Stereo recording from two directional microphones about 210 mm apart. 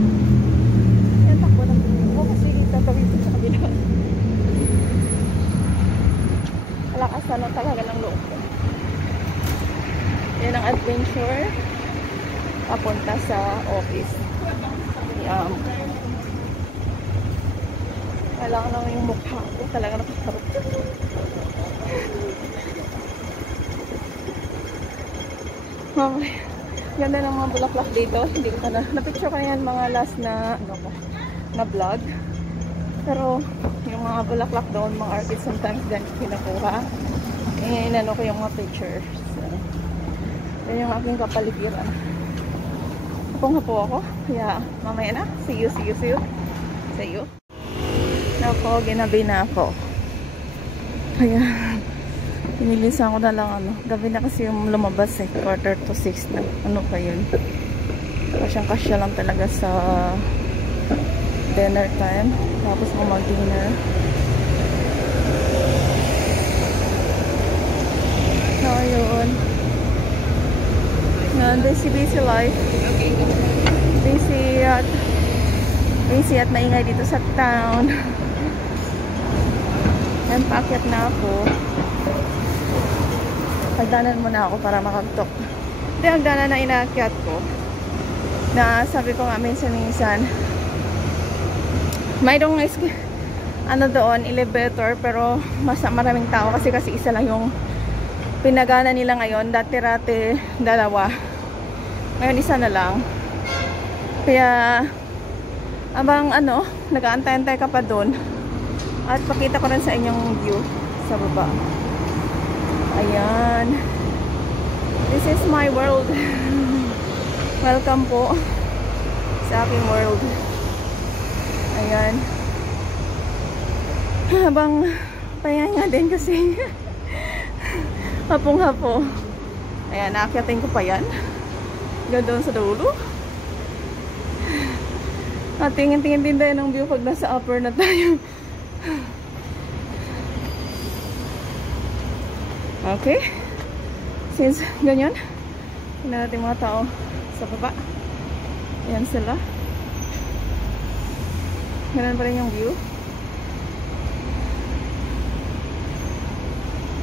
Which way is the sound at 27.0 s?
10° right (ahead or behind).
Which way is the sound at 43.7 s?
10° right (ahead or behind).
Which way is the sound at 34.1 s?
5° right (ahead or behind).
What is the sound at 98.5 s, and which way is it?
Speech, 5° left (ahead or behind).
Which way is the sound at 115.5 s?
Centre (ahead or behind).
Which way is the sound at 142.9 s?
10° right (ahead or behind).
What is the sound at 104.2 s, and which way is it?
Speech, 5° right (ahead or behind).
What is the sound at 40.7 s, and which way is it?
Speech, 15° left (ahead or behind).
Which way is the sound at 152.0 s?
15° left (ahead or behind).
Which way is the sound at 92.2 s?
5° right (ahead or behind).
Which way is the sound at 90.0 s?
5° right (ahead or behind).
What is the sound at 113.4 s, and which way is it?
Vehicle, 10° left (ahead or behind).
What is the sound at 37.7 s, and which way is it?
Speech, 5° right (ahead or behind).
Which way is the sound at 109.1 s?
10° left (ahead or behind).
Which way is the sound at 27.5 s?
25° right (ahead or behind).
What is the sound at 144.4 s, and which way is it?
Speech, 15° right (ahead or behind).